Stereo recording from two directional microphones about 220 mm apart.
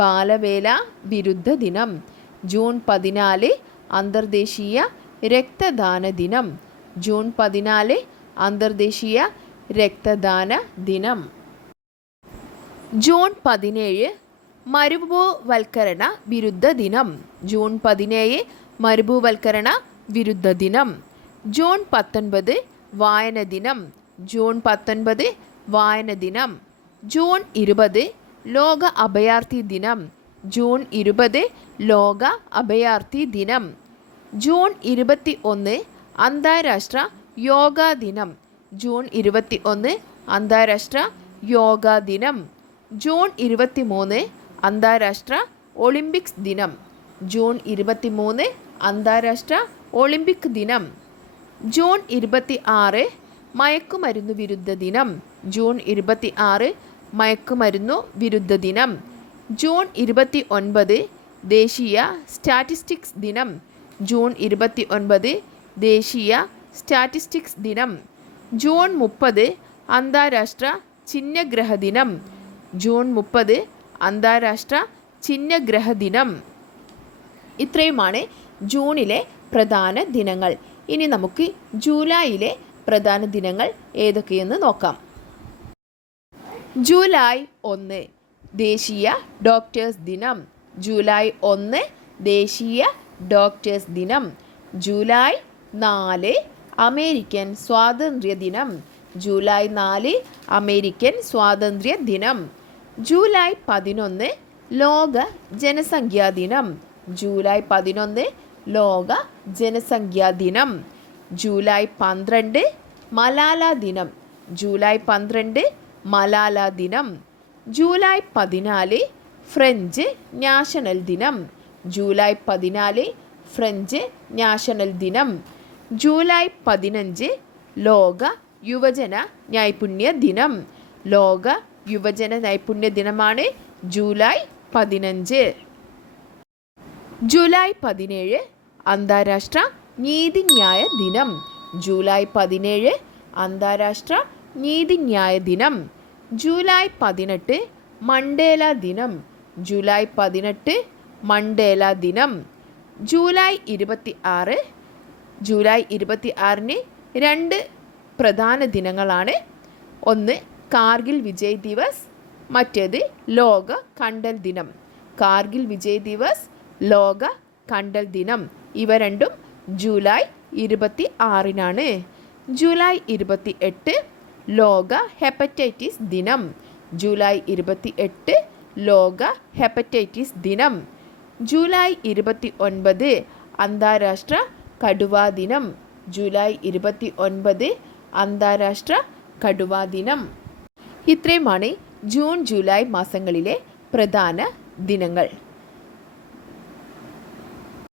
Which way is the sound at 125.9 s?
40° left (ahead or behind).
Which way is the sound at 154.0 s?
40° left (ahead or behind).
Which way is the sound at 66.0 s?
45° left (ahead or behind).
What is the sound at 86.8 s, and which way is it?
A woman's voice, 40° left (ahead or behind).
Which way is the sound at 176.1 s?
35° left (ahead or behind).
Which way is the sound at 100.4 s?
40° left (ahead or behind).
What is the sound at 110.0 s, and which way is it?
A woman's voice, 30° left (ahead or behind).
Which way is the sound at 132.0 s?
40° left (ahead or behind).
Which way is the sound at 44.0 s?
45° left (ahead or behind).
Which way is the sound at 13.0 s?
45° left (ahead or behind).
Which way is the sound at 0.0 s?
35° left (ahead or behind).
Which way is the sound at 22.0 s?
50° left (ahead or behind).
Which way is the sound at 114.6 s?
40° left (ahead or behind).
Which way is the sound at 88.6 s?
35° left (ahead or behind).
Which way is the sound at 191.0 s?
40° left (ahead or behind).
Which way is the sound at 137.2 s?
45° left (ahead or behind).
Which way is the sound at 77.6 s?
35° left (ahead or behind).